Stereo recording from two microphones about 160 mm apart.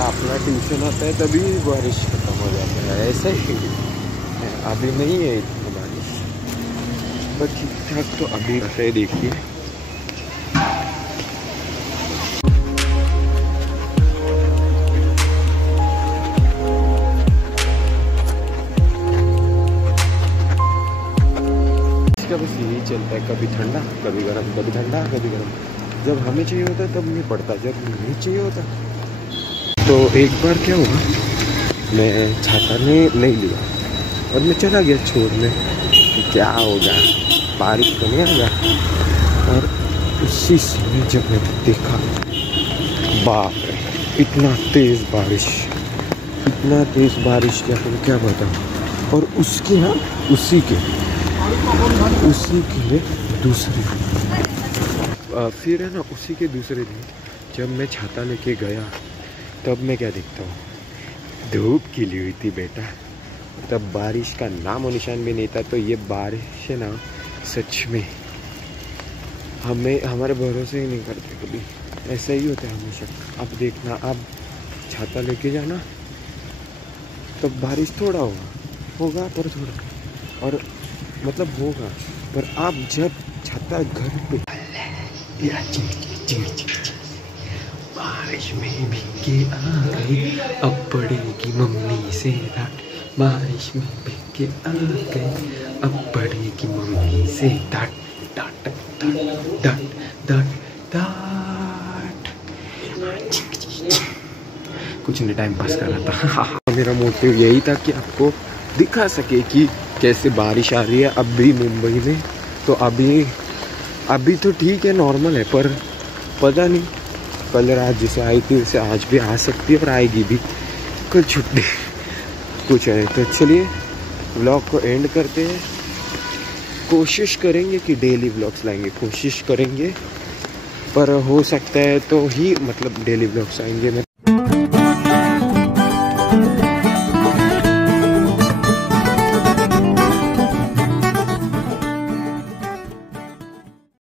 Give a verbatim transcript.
अपना ट्यूशन होता है तभी बारिश खत्म हो जाता है, ऐसा ही अभी नहीं है इतना बारिश, पर ठीक ठाक तो अभी रहता है। देखिए इसका बस यही चलता है, कभी ठंडा कभी गर्म, कभी ठंडा कभी गर्म। जब हमें चाहिए होता है तब नहीं पड़ता, जब नहीं चाहिए होता। तो एक बार क्या हुआ, मैं छाता ने नहीं लिया और मैं चला गया छोड़ने, तो क्या होगा बारिश तो नहीं आएगा। और उसी समय जब मैंने देखा, बाप रे इतना तेज़ बारिश, इतना तेज़ बारिश क्या तुम क्या बताऊँ। और उसके ना उसी के उसी के दूसरे आ, फिर है ना उसी के दूसरे दिन जब मैं छाता लेके गया, तब मैं क्या देखता हूँ, धूप खिली हुई थी बेटा, तब बारिश का नाम और निशान भी नहीं था। तो ये बारिश है ना सच में हमें हमारे भरोसे ही नहीं करते, कभी ऐसा ही होता है हमेशा। अब देखना, अब छाता लेके जाना तब बारिश थोड़ा होगा होगा पर थोड़ा, और मतलब होगा, पर आप जब छाता घर पे बारिश में भीगे आ गई, अब पड़ेगी मम्मी से डांट, बारिश में भीगे आ गई, अब पड़ेगी मम्मी से डांट डांट डांट डांट डांट डांट। कुछ नहीं, टाइम पास कर रहा था। मेरा मोटिव यही था कि आपको दिखा सके कि कैसे बारिश आ रही है अब भी मुंबई में। तो अभी अभी तो ठीक है, नॉर्मल है, पर पता नहीं कल रात जैसे आई थी वैसे आज भी आ सकती है और आएगी भी, कल छुट्टी कुछ है। तो चलिए व्लॉग को एंड करते हैं। कोशिश करेंगे कि डेली व्लॉग्स लाएंगे, कोशिश करेंगे, पर हो सकता है तो ही मतलब डेली व्लॉग्स आएंगे।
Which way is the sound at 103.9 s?
5° left (ahead or behind).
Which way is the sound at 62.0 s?
10° left (ahead or behind).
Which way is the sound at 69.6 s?
Centre (ahead or behind).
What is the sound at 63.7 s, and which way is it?
Speech, 15° left (ahead or behind).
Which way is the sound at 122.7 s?
15° left (ahead or behind).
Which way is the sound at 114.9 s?
5° left (ahead or behind).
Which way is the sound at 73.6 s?
10° left (ahead or behind).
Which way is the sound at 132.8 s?
15° left (ahead or behind).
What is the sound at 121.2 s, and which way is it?
Speech, 10° left (ahead or behind).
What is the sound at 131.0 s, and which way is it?
Speech, 15° left (ahead or behind).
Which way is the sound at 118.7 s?
10° left (ahead or behind).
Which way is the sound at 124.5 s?
10° left (ahead or behind).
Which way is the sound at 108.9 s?
10° left (ahead or behind).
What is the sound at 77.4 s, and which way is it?
Speech, 20° left (ahead or behind).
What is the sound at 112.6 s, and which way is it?
Speech, 15° left (ahead or behind).